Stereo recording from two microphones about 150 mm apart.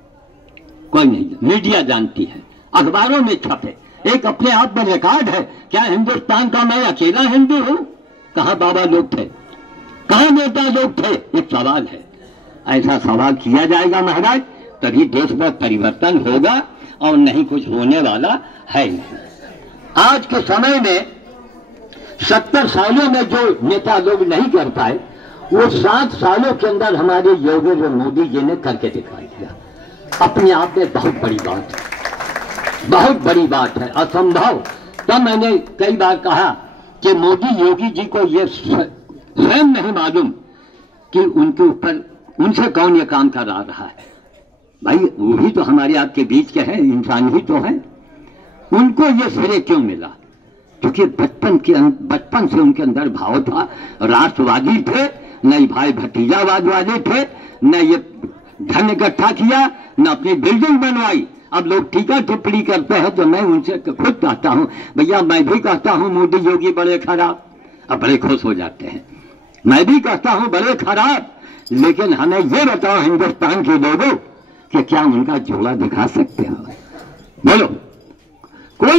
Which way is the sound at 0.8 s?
35° right (ahead or behind).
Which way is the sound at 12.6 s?
25° right (ahead or behind).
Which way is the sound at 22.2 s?
20° right (ahead or behind).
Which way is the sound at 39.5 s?
35° right (ahead or behind).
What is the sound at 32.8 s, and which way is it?
Speech, 30° left (ahead or behind).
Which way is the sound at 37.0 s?
30° right (ahead or behind).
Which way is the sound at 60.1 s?
20° right (ahead or behind).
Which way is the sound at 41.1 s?
30° right (ahead or behind).